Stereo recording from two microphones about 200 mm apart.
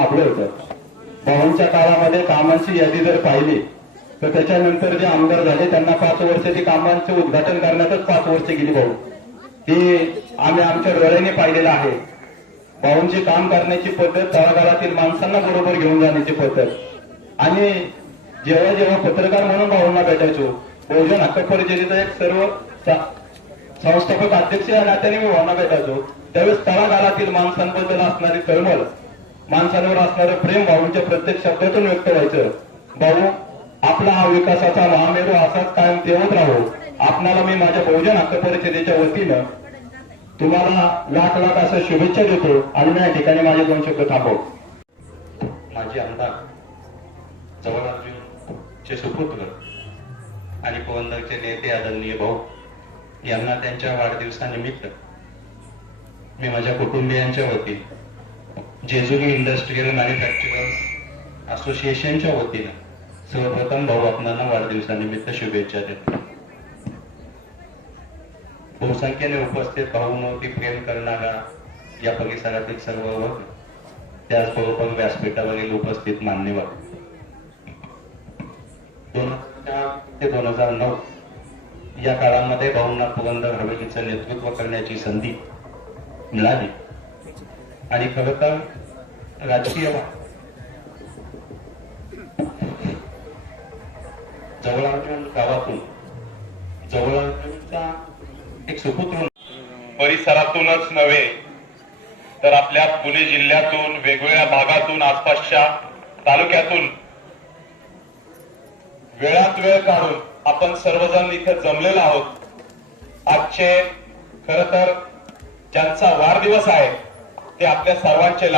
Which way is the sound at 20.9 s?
40° left (ahead or behind).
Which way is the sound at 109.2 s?
35° left (ahead or behind).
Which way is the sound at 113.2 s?
35° left (ahead or behind).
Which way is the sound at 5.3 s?
35° left (ahead or behind).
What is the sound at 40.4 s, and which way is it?
A man's voice, 40° left (ahead or behind).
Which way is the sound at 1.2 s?
40° left (ahead or behind).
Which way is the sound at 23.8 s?
35° left (ahead or behind).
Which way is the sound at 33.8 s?
35° left (ahead or behind).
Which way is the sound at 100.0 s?
40° left (ahead or behind).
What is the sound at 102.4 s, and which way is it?
A man's voice, 35° left (ahead or behind).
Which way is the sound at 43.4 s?
40° left (ahead or behind).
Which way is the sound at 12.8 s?
35° left (ahead or behind).